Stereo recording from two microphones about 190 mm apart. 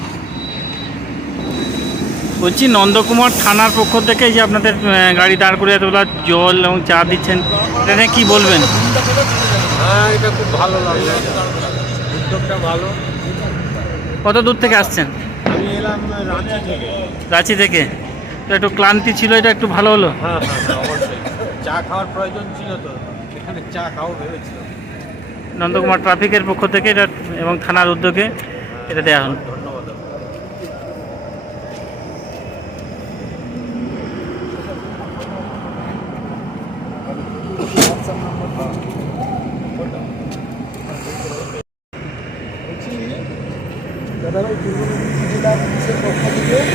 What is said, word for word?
বলছি নন্দকুমার থানার পক্ষ থেকে যে আপনাদের গাড়ি দাঁড় করে এতগুলো জল এবং চা দিচ্ছেন, এটা কি বলবেন? হ্যাঁ, এটা খুব ভালো লাগলো, উদ্যোগটা ভালো। কত দূর থেকে আসছেন? আমি এলাম রাঁচি থেকে। রাঁচি থেকে তো একটু ক্লান্তি ছিল, এটা একটু ভালো হলো। হ্যাঁ হ্যাঁ অবশ্যই, চা খাওয়ার প্রয়োজন ছিল, তো এখানে চা খাওয়া ভেবেছিল। নন্দকুমার ট্রাফিকের পক্ষ থেকে এটা এবং থানার উদ্যোগে এটা দেওয়া হলো। ধন্যবাদ। দাদা ভাই, পূর্ব মেদিনীপুর জেলা পুলিশের পক্ষ থেকে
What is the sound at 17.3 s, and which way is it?
Speech, 15° left (ahead or behind).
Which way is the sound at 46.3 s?
65° left (ahead or behind).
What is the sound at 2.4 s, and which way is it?
Speech, 10° left (ahead or behind).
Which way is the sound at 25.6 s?
15° left (ahead or behind).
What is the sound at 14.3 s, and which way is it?
Speech, 20° left (ahead or behind).